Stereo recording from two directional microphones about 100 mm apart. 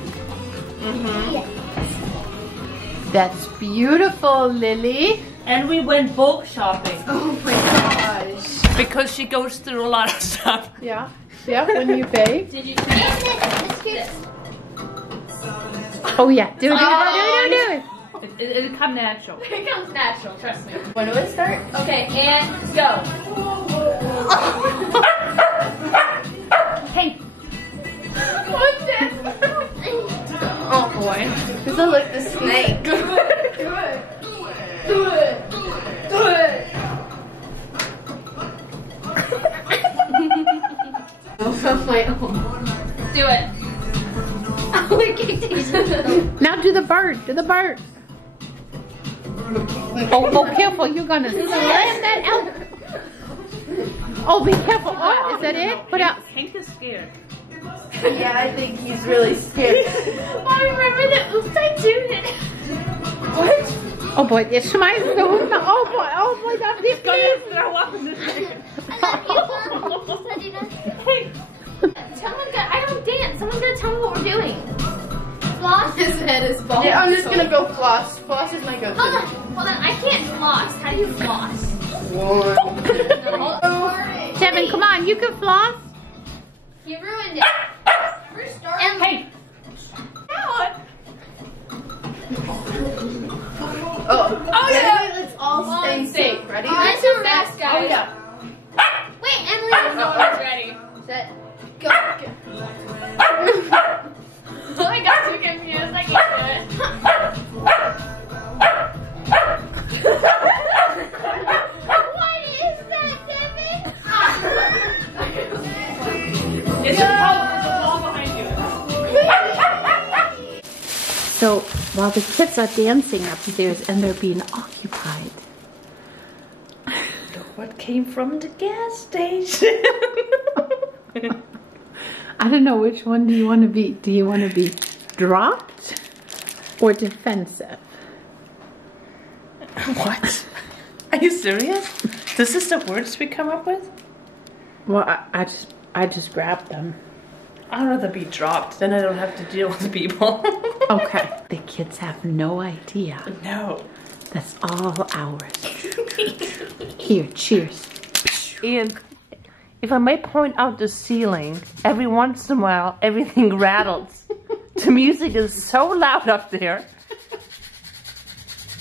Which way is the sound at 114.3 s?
20° right (ahead or behind).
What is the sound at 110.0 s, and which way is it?
Dog, 60° right (ahead or behind).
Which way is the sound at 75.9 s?
15° left (ahead or behind).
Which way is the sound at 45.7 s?
15° right (ahead or behind).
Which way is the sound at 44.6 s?
15° left (ahead or behind).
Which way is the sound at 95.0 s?
20° right (ahead or behind).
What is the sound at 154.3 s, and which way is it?
Speech, 15° right (ahead or behind).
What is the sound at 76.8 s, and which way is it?
A woman's voice, 20° right (ahead or behind).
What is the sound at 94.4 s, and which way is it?
A woman's voice, 15° left (ahead or behind).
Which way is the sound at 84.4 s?
15° right (ahead or behind).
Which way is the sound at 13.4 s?
5° right (ahead or behind).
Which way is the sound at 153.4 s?
10° left (ahead or behind).